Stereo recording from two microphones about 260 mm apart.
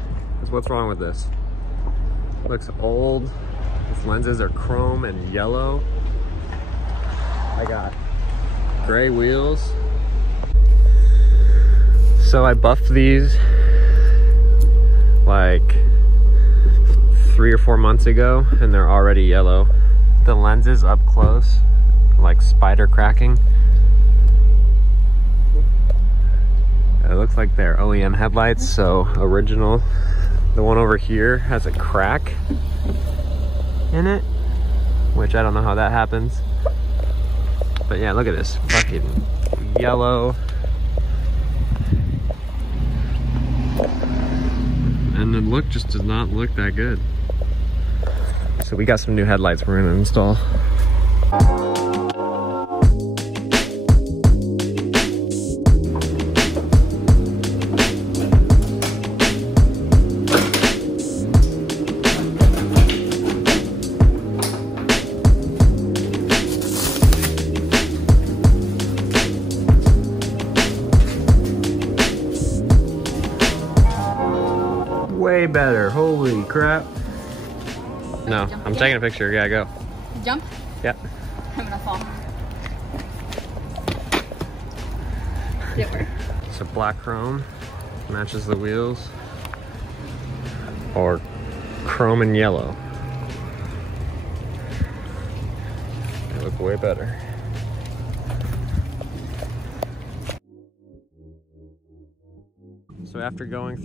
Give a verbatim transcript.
Because what's wrong with this? It looks old. Its lenses are chrome and yellow. I got gray wheels. So I buffed these like three or four months ago and they're already yellow. The lenses up close, like spider cracking. It looks like they're O E M headlights, so original. The one over here has a crack in it, which I don't know how that happens. But yeah, look at this fucking yellow. And the look just does not look that good. So we got some new headlights we're gonna install. Way better, holy crap. No, I'm taking a picture, yeah, go. Jump? Yeah. I'm gonna fall. Didn't work. It's a black chrome, matches the wheels. Or chrome and yellow. They look way better. So after going through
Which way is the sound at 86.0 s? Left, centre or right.
Centre.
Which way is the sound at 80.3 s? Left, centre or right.
Centre.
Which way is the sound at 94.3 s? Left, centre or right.
Centre.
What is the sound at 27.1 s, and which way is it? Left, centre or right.
Speech, centre.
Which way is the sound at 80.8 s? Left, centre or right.
Centre.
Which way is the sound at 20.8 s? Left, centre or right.
Centre.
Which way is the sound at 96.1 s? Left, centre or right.
Centre.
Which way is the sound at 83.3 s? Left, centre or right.
Centre.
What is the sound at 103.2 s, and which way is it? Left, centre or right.
Speech, centre.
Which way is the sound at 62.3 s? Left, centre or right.
Centre.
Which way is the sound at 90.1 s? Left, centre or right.
Centre.